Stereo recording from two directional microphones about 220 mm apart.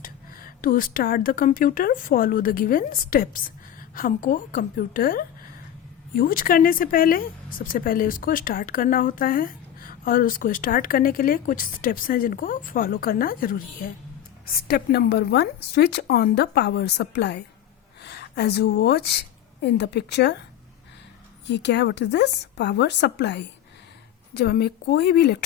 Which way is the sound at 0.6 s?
40° left (ahead or behind).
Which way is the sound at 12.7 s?
40° left (ahead or behind).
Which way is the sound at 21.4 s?
50° left (ahead or behind).